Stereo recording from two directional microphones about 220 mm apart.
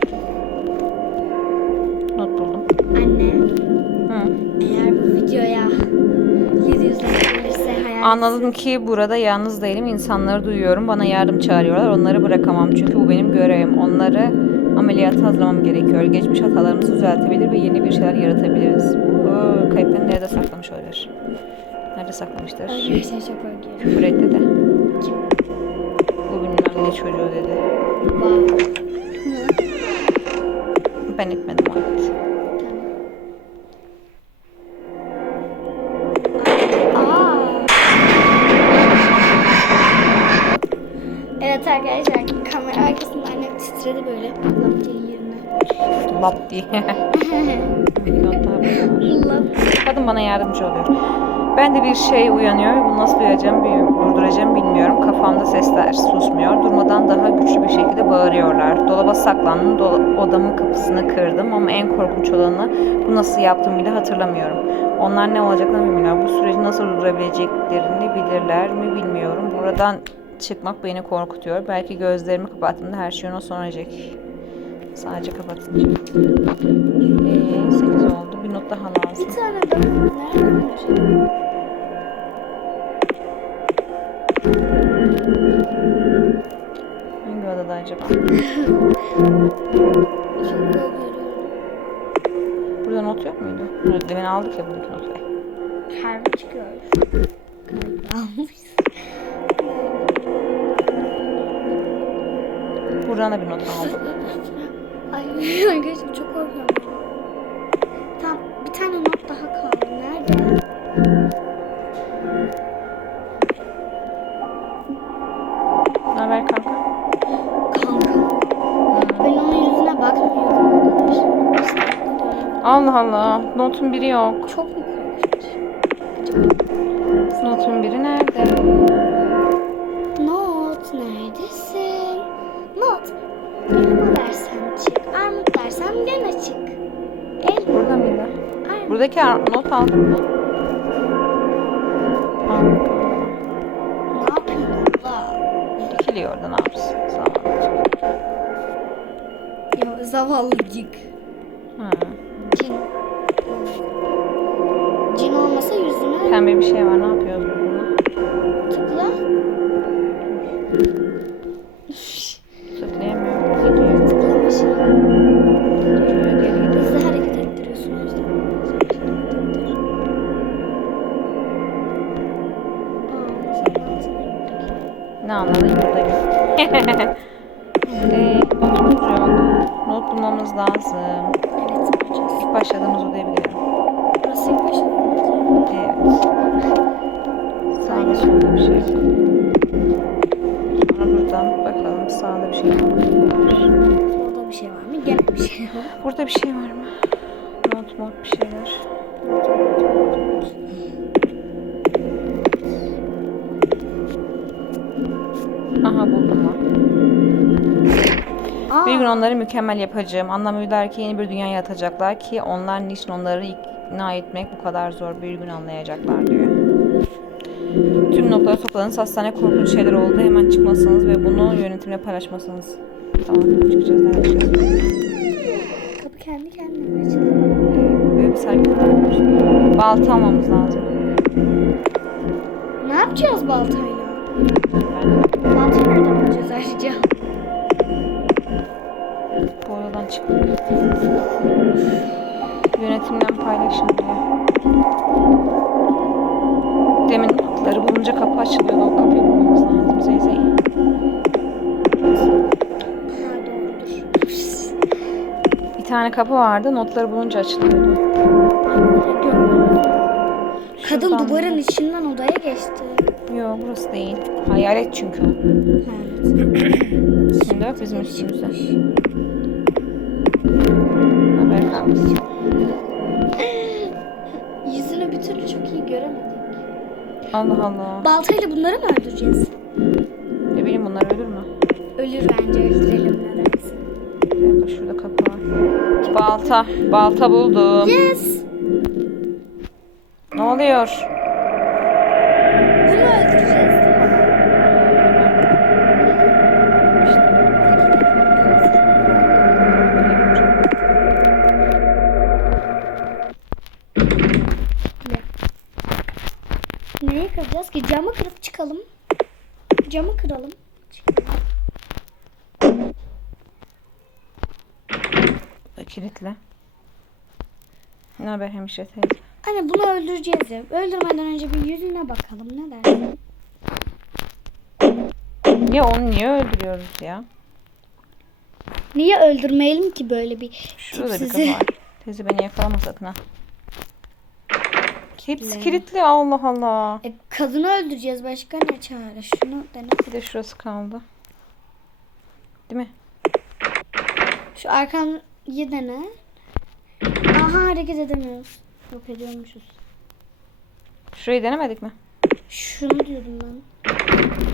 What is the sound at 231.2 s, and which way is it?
Music, 35° right (ahead or behind).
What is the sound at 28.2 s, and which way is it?
Speech, 40° right (ahead or behind).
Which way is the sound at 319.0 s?
5° right (ahead or behind).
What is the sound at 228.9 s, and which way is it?
Music, 45° right (ahead or behind).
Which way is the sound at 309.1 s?
5° right (ahead or behind).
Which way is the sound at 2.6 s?
40° right (ahead or behind).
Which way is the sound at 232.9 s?
40° right (ahead or behind).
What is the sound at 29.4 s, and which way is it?
Music, 5° right (ahead or behind).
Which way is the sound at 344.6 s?
40° right (ahead or behind).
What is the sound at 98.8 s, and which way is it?
Music, 10° right (ahead or behind).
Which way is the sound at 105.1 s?
40° right (ahead or behind).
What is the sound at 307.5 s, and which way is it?
A woman's voice, 35° right (ahead or behind).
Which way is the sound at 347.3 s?
40° right (ahead or behind).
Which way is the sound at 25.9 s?
30° right (ahead or behind).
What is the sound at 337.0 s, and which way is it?
Speech, 35° right (ahead or behind).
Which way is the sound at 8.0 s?
Centre (ahead or behind).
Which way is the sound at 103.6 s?
40° right (ahead or behind).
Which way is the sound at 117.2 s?
45° right (ahead or behind).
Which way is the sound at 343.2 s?
10° right (ahead or behind).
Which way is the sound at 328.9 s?
35° right (ahead or behind).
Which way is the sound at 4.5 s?
50° right (ahead or behind).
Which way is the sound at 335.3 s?
5° left (ahead or behind).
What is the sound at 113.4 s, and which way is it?
Music, 10° right (ahead or behind).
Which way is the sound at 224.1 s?
20° right (ahead or behind).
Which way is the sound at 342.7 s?
Centre (ahead or behind).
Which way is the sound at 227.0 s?
50° right (ahead or behind).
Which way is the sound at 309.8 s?
45° right (ahead or behind).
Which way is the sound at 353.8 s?
10° right (ahead or behind).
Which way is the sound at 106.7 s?
5° right (ahead or behind).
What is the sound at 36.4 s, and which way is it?
Fireworks, 5° right (ahead or behind).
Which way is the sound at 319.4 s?
40° right (ahead or behind).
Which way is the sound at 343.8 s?
10° right (ahead or behind).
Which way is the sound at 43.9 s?
40° right (ahead or behind).